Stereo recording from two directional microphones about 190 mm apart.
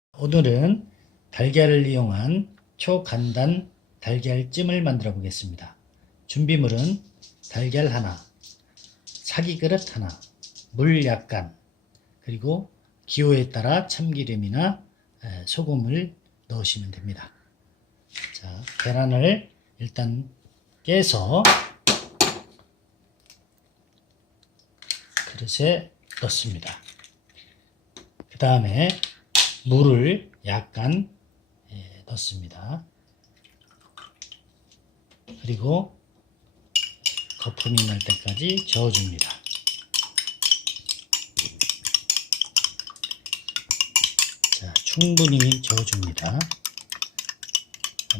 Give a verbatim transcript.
오늘은 달걀을 이용한 초간단 달걀찜을 만들어 보겠습니다. 준비물은 달걀 하나, 사기그릇 하나, 물 약간, 그리고 기호에 따라 참기름이나 소금을 넣으시면 됩니다. 자, 계란을 일단 깨서 그릇에 넣습니다. 그 다음에 물을 약간 넣습니다. 그리고 거품이 날 때까지 저어줍니다. 자, 충분히 저어줍니다.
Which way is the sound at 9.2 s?
45° left (ahead or behind).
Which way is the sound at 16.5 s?
45° left (ahead or behind).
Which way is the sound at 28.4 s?
40° left (ahead or behind).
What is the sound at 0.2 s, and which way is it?
Speech, 40° left (ahead or behind).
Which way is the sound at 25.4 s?
35° left (ahead or behind).